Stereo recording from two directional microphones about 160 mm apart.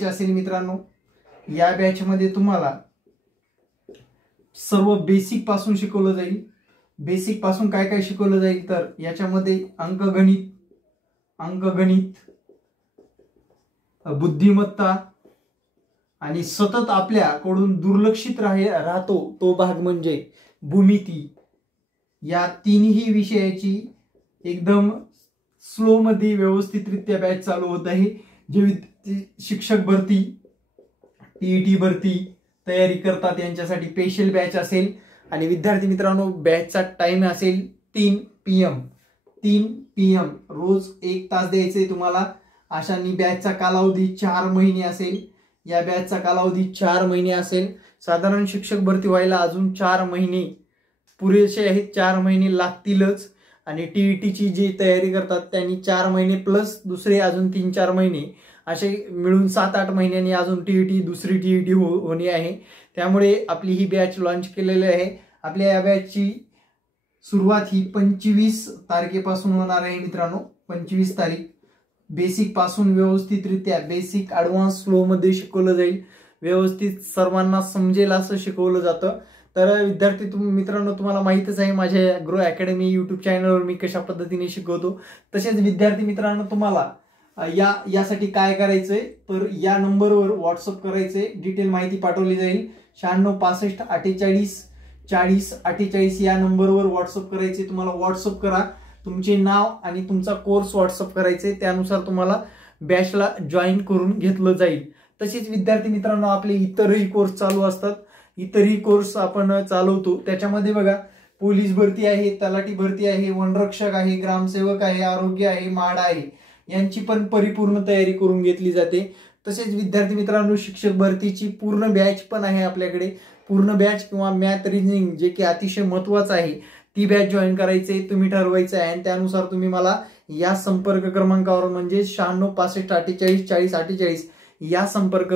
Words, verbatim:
असेल मित्रांनो, या बॅच मध्ये तुम्हाला सर्व बेसिक पासून शिकवलं जाईल। बेसिक पासून काय काय शिकवलं जाईल तर याच्यामध्ये अंकगणित, अंकगणित, बुद्धिमत्ता आणि सतत आपल्याकडून दुर्लक्षित राहतो तो भाग म्हणजे भूमिती, या तिन्ही विषयाची एकदम स्लो मध्ये व्यवस्थितरित्या बॅच चालू होत आहे। जे शिक्षक भरती, टीईटी भरती तयारी करतात यांच्यासाठी स्पेशल बॅच असेल। आणि विद्यार्थी मित्रांनो, बॅचचा टाइम असेल तीन पी एम तीन पी एम रोज एक तास द्यायचे तुम्हाला। अशाने बॅचचा कालावधी चार महिने असेल। या बॅचचा कालावधी चार महिने असेल। साधारण शिक्षक भरती व्हायला अजून चार महिने पुरेसे आहेत, चार महिने लागतीलच। आणि टीईटीची जी तयारी करतात त्यांनी चार महिने प्लस दुसरे अजून तीन चार महिने असे मिळून सात आठ महिन्यांनी अजून टीईटी दुसरी टीईटी हो होणी आहे। त्यामुळे आपली ही बॅच लॉन्च केलेली आहे। आपल्या या बॅचची सुरुवात ही पंचवीस तारखेपासून होणार आहे मित्रांनो। पंचवीस तारीख बेसिक पासून व्यवस्थितरित्या बेसिक ॲडव्हान्स फ्लो मध्ये शिकवलं जाईल। व्यवस्थित सर्वांना समजेल असं शिकवलं जातं। तर विद्यार्थी तुम मित्रांनो, तुम्हाला माहितच आहे माझ्या ग्रो अकॅडमी यूट्यूब चॅनलवर मी कशा पद्धतीने शिकवतो। तसेच विद्यार्थी मित्रांनो, तुम्हाला या यासाठी काय करायचंय तर या नंबरवर व्हॉट्सअप करायचंय, डिटेल माहिती पाठवली जाईल। शहाण्णव पासष्ट अठ्ठेचाळीस चाळीस अठ्ठेचाळीस या नंबरवर व्हॉट्सअप करायचे। तुम्हाला व्हॉट्सअप करा, तुमचे नाव आणि तुमचा कोर्स व्हॉट्सअप करायचे, त्यानुसार तुम्हाला बॅचला जॉईन करून घेतलं जाईल। तसेच विद्यार्थी मित्रांनो, आपले इतरही कोर्स चालू असतात, इतरही कोर्स आपण चालवतो। त्याच्यामध्ये बघा, पोलीस भरती आहे, तलाठी भरती आहे, वनरक्षक आहे, ग्रामसेवक आहे, आरोग्य आहे, म्हाडा आहे, यांची पण परिपूर्ण तयारी करून घेतली जाते। तसेच विद्यार्थी मित्रांनो, शिक्षक भरतीची पूर्ण बॅच पण आहे आपल्याकडे। पूर्ण बॅच किंवा मॅथ रिजनिंग जे की अतिशय महत्त्वाचं आहे ती बॅच जॉईन करायचे तुम्ही ठरवायचं आहे। आणि त्यानुसार तुम्ही मला या संपर्क क्रमांकावर म्हणजे शहाण्णव पासष्ट अठ्ठेचाळीस चाळीस अठ्ठेचाळीस या संपर्क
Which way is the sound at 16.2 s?
Centre (ahead or behind).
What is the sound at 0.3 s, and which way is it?
Speech, 15° right (ahead or behind).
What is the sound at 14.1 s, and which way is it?
Speech, centre (ahead or behind).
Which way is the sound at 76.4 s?
10° right (ahead or behind).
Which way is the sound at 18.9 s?
20° right (ahead or behind).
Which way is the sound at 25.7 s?
10° right (ahead or behind).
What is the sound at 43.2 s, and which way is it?
Speech, 20° right (ahead or behind).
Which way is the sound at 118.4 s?
40° right (ahead or behind).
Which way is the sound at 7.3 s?
15° right (ahead or behind).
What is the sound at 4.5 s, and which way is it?
Speech, 10° right (ahead or behind).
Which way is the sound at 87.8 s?
25° right (ahead or behind).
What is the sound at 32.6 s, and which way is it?
Speech, centre (ahead or behind).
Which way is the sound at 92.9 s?
20° right (ahead or behind).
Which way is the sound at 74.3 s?
20° right (ahead or behind).